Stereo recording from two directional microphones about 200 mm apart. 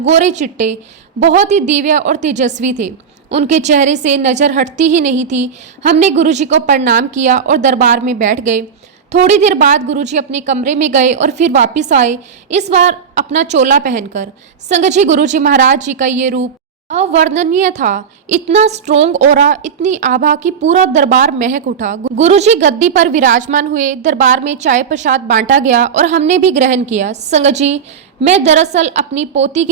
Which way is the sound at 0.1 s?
35° right (ahead or behind).